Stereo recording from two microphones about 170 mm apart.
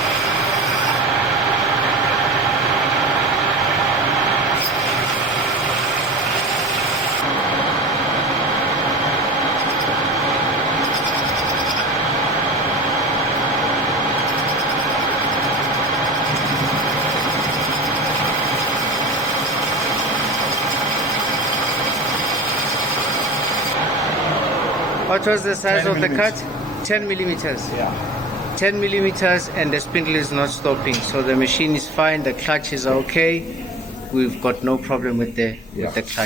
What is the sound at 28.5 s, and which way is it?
A man's voice, 10° left (ahead or behind).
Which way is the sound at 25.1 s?
10° left (ahead or behind).